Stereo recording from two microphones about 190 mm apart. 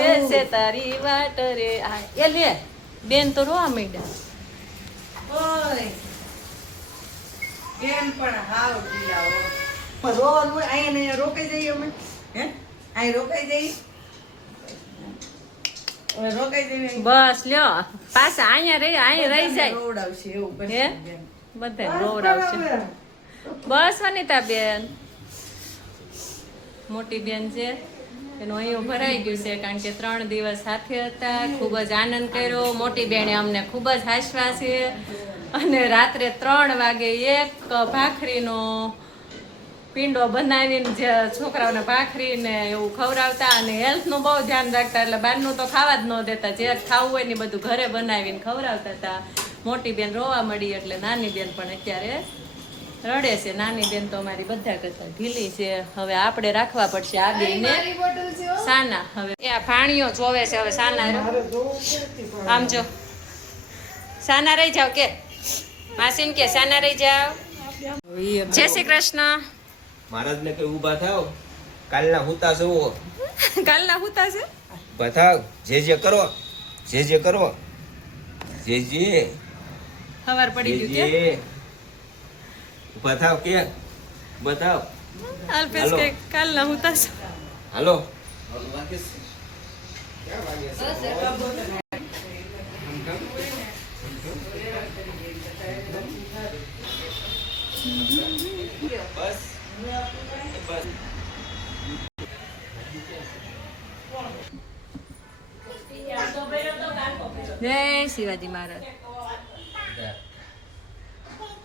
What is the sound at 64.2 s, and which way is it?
A woman's voice, 5° right (ahead or behind).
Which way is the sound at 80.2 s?
15° left (ahead or behind).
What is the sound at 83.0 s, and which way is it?
Speech, 65° right (ahead or behind).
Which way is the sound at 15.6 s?
10° left (ahead or behind).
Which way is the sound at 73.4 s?
15° left (ahead or behind).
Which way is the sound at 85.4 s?
5° left (ahead or behind).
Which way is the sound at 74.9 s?
55° right (ahead or behind).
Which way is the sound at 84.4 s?
55° right (ahead or behind).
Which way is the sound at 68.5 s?
5° right (ahead or behind).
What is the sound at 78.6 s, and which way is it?
Speech, 55° right (ahead or behind).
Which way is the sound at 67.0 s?
5° right (ahead or behind).